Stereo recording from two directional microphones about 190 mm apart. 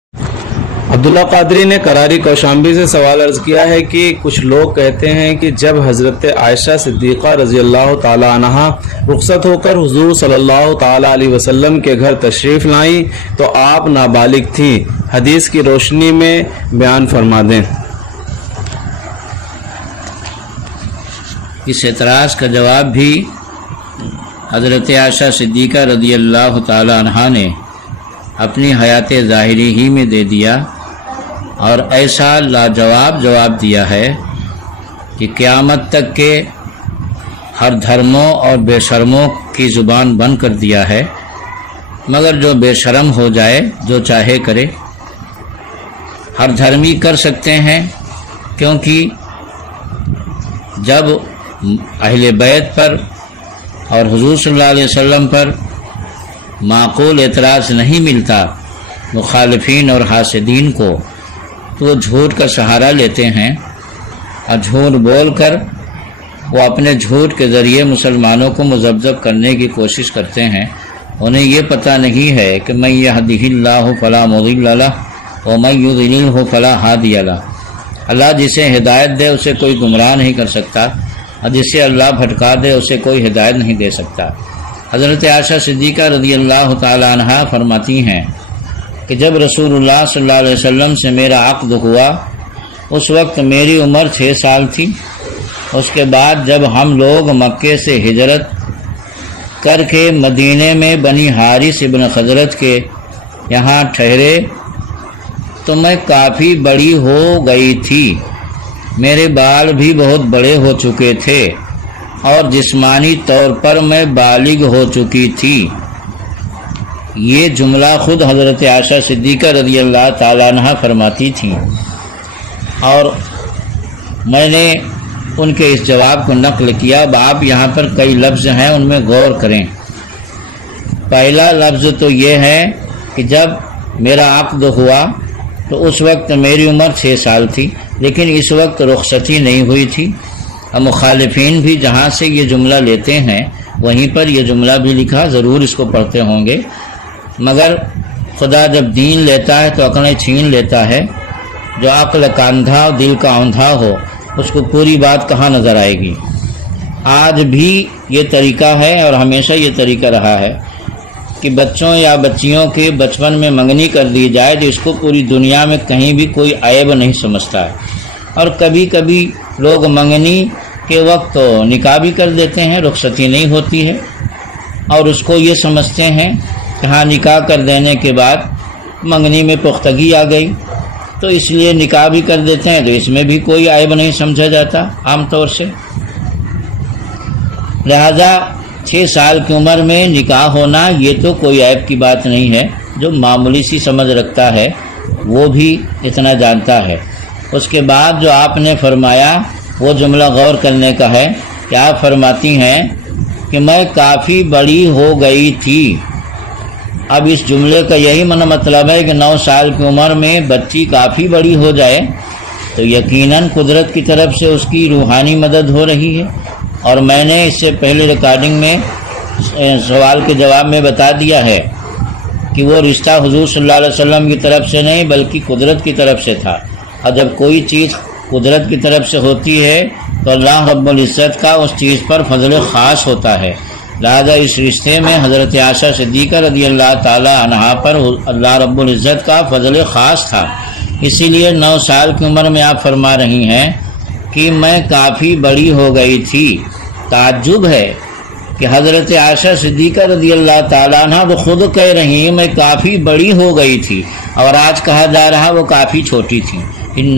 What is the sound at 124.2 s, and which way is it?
A man's voice, 45° left (ahead or behind).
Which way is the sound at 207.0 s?
40° left (ahead or behind).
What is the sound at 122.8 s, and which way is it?
Speech, 45° left (ahead or behind).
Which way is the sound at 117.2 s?
50° left (ahead or behind).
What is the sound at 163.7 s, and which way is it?
A man's voice, 40° left (ahead or behind).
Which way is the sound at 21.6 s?
60° left (ahead or behind).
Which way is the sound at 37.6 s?
60° left (ahead or behind).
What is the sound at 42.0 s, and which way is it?
A man's voice, 60° left (ahead or behind).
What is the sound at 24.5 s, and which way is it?
A man's voice, 60° left (ahead or behind).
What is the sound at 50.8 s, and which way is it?
A man's voice, 60° left (ahead or behind).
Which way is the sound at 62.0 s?
55° left (ahead or behind).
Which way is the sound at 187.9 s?
40° left (ahead or behind).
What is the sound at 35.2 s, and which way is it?
A man's voice, 60° left (ahead or behind).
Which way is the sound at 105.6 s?
50° left (ahead or behind).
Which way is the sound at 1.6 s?
55° left (ahead or behind).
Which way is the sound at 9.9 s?
50° left (ahead or behind).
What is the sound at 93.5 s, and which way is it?
A man's voice, 40° left (ahead or behind).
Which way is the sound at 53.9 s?
60° left (ahead or behind).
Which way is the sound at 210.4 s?
40° left (ahead or behind).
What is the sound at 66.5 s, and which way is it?
A man's voice, 55° left (ahead or behind).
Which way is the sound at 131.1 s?
45° left (ahead or behind).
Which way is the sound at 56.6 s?
60° left (ahead or behind).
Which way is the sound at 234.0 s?
45° left (ahead or behind).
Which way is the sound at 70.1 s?
50° left (ahead or behind).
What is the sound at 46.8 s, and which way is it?
A man's voice, 60° left (ahead or behind).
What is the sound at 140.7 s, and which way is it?
A man's voice, 50° left (ahead or behind).